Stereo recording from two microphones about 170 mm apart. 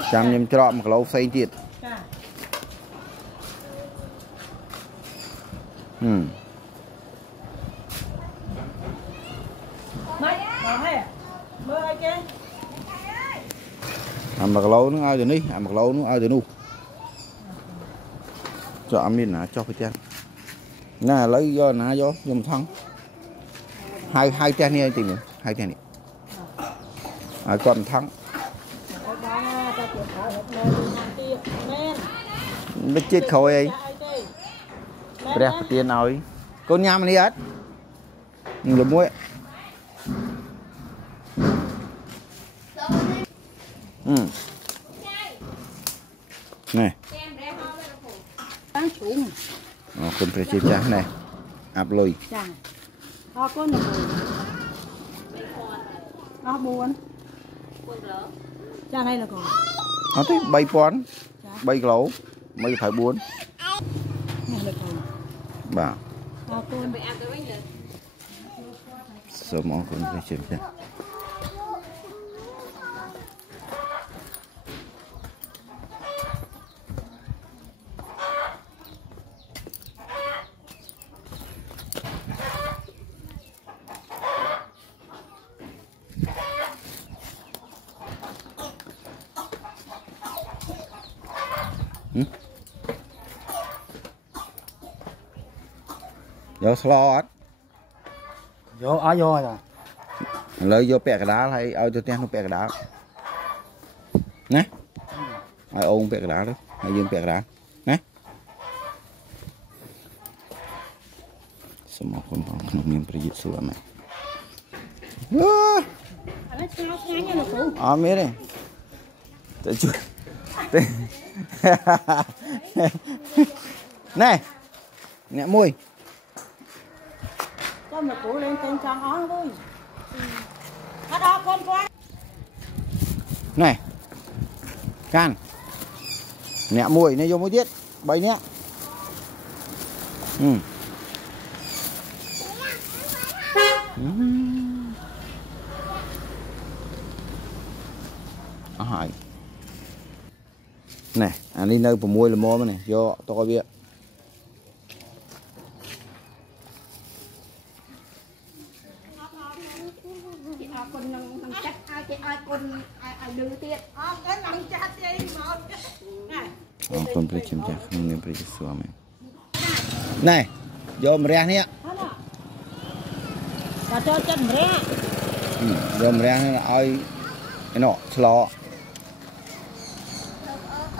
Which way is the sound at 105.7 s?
55° right (ahead or behind).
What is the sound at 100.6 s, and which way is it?
Speech, 80° right.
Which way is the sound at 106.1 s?
70° right (ahead or behind).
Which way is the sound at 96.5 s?
65° right (ahead or behind).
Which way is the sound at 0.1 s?
50° right (ahead or behind).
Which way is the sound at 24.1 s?
45° right (ahead or behind).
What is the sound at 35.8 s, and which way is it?
Speech, 5° right (ahead or behind).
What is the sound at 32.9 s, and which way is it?
Speech, 50° right (ahead or behind).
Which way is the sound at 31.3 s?
30° right (ahead or behind).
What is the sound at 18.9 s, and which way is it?
Speech, 15° right (ahead or behind).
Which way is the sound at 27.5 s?
55° right (ahead or behind).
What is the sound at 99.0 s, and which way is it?
Speech, 15° right (ahead or behind).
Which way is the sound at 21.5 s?
35° right (ahead or behind).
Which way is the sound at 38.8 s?
45° right (ahead or behind).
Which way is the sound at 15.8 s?
55° right (ahead or behind).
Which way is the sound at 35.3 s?
25° right (ahead or behind).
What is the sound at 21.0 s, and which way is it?
Speech, 15° right (ahead or behind).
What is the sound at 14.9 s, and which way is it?
Speech, 45° right (ahead or behind).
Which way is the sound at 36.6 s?
40° right (ahead or behind).